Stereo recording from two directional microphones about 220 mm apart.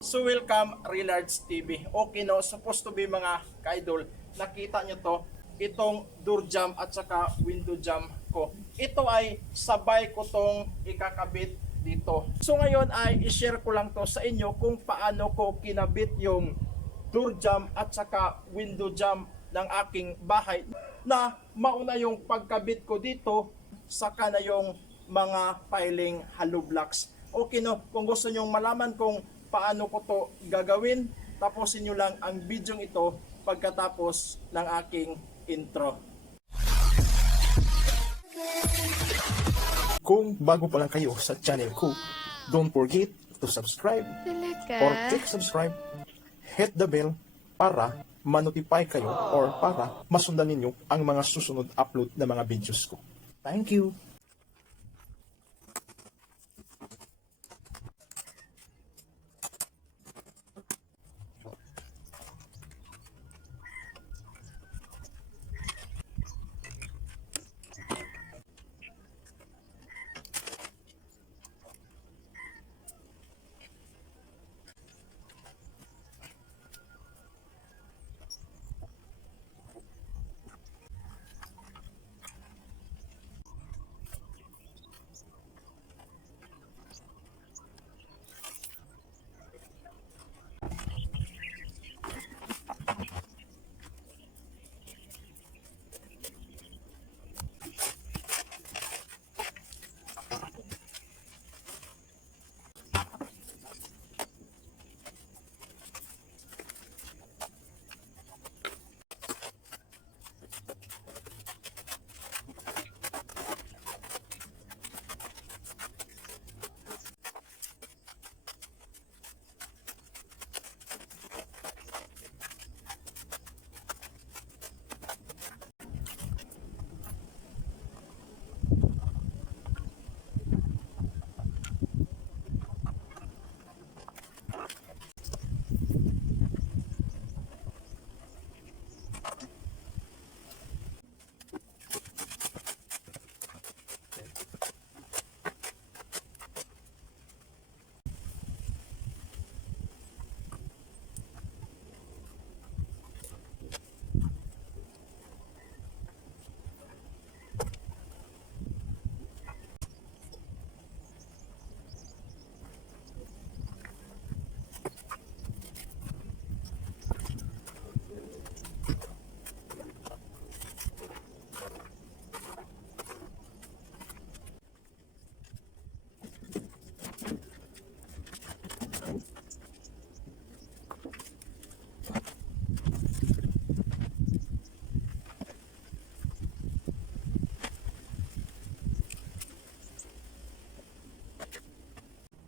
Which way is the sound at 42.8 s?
5° left (ahead or behind).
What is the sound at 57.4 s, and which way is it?
Patter, 10° left (ahead or behind).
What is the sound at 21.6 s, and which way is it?
A man's voice, 5° left (ahead or behind).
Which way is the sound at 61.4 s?
20° left (ahead or behind).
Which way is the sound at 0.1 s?
5° right (ahead or behind).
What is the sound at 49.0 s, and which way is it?
A man's voice, centre (ahead or behind).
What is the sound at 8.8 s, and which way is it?
A man's voice, 10° right (ahead or behind).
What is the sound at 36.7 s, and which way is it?
Music, centre (ahead or behind).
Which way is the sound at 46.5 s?
10° left (ahead or behind).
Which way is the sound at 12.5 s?
5° left (ahead or behind).